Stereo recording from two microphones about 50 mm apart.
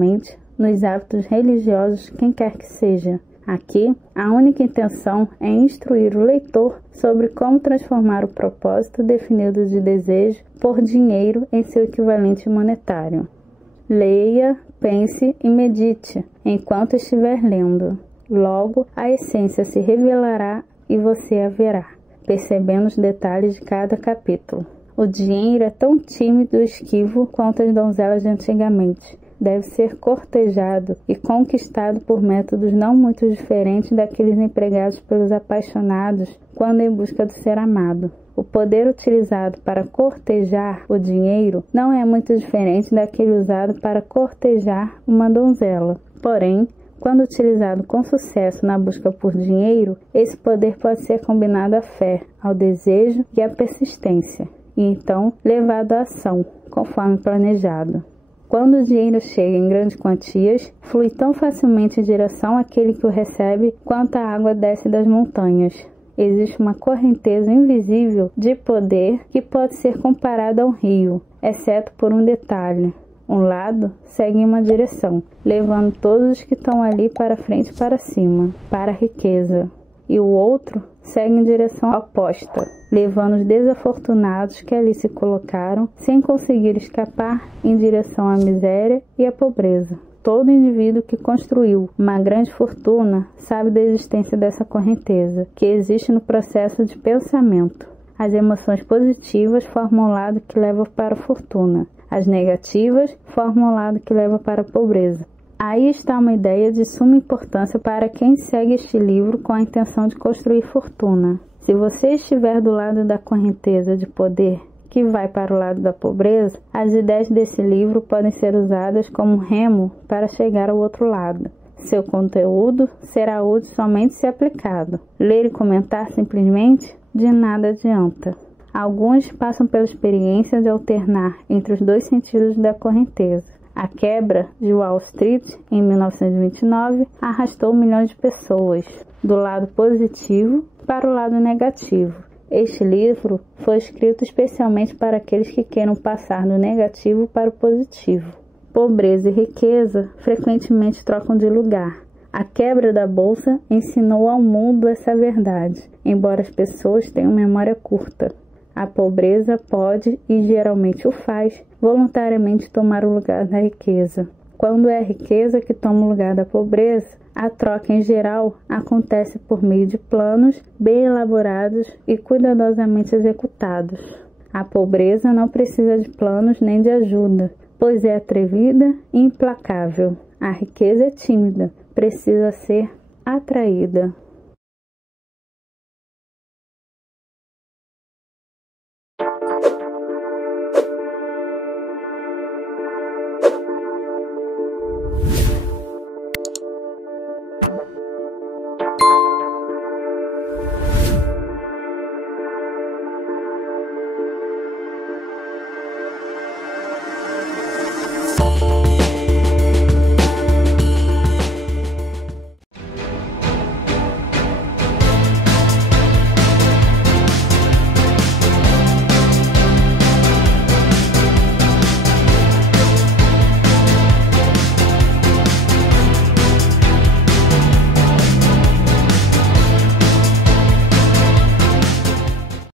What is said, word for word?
nos hábitos religiosos, quem quer que seja. Aqui, a única intenção é instruir o leitor sobre como transformar o propósito definido de desejo por dinheiro em seu equivalente monetário. Leia, pense e medite enquanto estiver lendo. Logo, a essência se revelará e você a verá, percebendo os detalhes de cada capítulo. O dinheiro é tão tímido e esquivo quanto as donzelas de antigamente. Deve ser cortejado e conquistado por métodos não muito diferentes daqueles empregados pelos apaixonados quando em busca do ser amado. O poder utilizado para cortejar o dinheiro não é muito diferente daquele usado para cortejar uma donzela. Porém, quando utilizado com sucesso na busca por dinheiro, esse poder pode ser combinado à fé, ao desejo e à persistência, e então levado à ação, conforme planejado. Quando o dinheiro chega em grandes quantias, flui tão facilmente em direção àquele que o recebe quanto a água desce das montanhas. Existe uma correnteza invisível de poder que pode ser comparada a um rio, exceto por um detalhe. Um lado segue em uma direção, levando todos os que estão ali para frente e para cima, para a riqueza. E o outro segue em direção oposta, levando os desafortunados que ali se colocaram, sem conseguir escapar, em direção à miséria e à pobreza. Todo indivíduo que construiu uma grande fortuna sabe da existência dessa correnteza, que existe no processo de pensamento. As emoções positivas formam o lado que leva para a fortuna. As negativas formam o lado que leva para a pobreza. Aí está uma ideia de suma importância para quem segue este livro com a intenção de construir fortuna. Se você estiver do lado da correnteza de poder que vai para o lado da pobreza, as ideias desse livro podem ser usadas como remo para chegar ao outro lado. Seu conteúdo será útil somente se aplicado. Ler e comentar simplesmente de nada adianta. Alguns passam pela experiência de alternar entre os dois sentidos da correnteza. A quebra de Wall Street em mil novecentos e vinte e nove arrastou milhões de pessoas do lado positivo para o lado negativo. Este livro foi escrito especialmente para aqueles que queiram passar do negativo para o positivo. Pobreza e riqueza frequentemente trocam de lugar. A quebra da bolsa ensinou ao mundo essa verdade, embora as pessoas tenham memória curta. A pobreza pode, e geralmente o faz, voluntariamente tomar o lugar da riqueza. Quando é a riqueza que toma o lugar da pobreza, a troca em geral acontece por meio de planos bem elaborados e cuidadosamente executados. A pobreza não precisa de planos nem de ajuda, pois é atrevida e implacável. A riqueza é tímida, precisa ser atraída.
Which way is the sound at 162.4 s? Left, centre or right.
Left.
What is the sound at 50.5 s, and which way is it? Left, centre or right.
A woman's voice, centre.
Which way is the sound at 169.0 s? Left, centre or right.
Left.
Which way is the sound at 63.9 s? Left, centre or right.
Left.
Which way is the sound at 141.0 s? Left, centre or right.
Left.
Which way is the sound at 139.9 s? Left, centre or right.
Left.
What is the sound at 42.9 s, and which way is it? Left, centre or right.
A woman's voice, centre.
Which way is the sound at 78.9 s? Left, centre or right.
Left.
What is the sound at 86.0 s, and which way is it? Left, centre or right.
A woman's voice, left.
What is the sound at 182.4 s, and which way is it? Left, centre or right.
A woman's voice, left.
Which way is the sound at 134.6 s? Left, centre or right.
Left.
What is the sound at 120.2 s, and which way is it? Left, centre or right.
A woman's voice, left.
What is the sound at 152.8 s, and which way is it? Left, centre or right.
A woman's voice, left.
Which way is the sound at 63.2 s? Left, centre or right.
Left.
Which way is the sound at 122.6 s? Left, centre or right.
Left.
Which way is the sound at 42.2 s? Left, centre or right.
Left.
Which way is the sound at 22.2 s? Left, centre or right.
Left.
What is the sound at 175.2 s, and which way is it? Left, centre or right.
A woman's voice, left.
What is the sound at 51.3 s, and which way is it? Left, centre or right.
A woman's voice, centre.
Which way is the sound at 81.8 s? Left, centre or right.
Centre.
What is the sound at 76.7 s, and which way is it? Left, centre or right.
A woman's voice, centre.